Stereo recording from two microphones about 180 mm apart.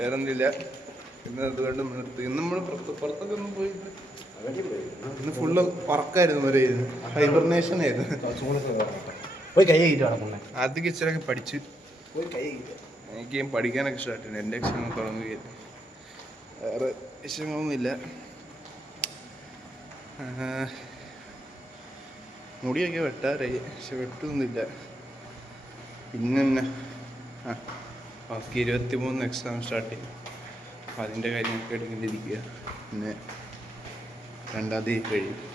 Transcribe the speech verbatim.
വേറൊന്നുമില്ല. ഇന്ന് അതുകൊണ്ട് നിർത്തി. ഇന്ന് നമ്മൾ പുറത്ത് പുറത്തൊക്കെ ഒന്നും പോയില്ല. ഇന്ന് ഫുള്ള് ഉറക്കായിരുന്നു. ഒരു ഹൈബർനേഷൻ ആയിരുന്നു. ആദ്യം ഇച്ചിരൊക്കെ പഠിച്ച് എനിക്ക് പഠിക്കാനൊക്കെ സ്റ്റാർട്ട് ചെയ്തു. എൻ്റെ എക്സാം തുടങ്ങുകയായിരുന്നു. വേറെ വിഷയമൊന്നുമില്ല. മുടിയൊക്കെ വെട്ടാറായി, പക്ഷെ വെട്ടൊന്നുമില്ല. പിന്നെ ആ ബാക്കി ഇരുപത്തി മൂന്ന് എക്സാം സ്റ്റാർട്ട് ചെയ്യും. അപ്പം അതിൻ്റെ കാര്യങ്ങളൊക്കെ എടുക്കേണ്ടിയിരിക്കുക. പിന്നെ രണ്ടാം തീയതി കഴിയും.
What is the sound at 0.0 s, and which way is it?
A man's voice, 10° right (ahead or behind).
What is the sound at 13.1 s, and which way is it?
A man's voice, 5° right (ahead or behind).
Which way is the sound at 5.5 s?
10° right (ahead or behind).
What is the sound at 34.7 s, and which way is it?
Speech, 5° left (ahead or behind).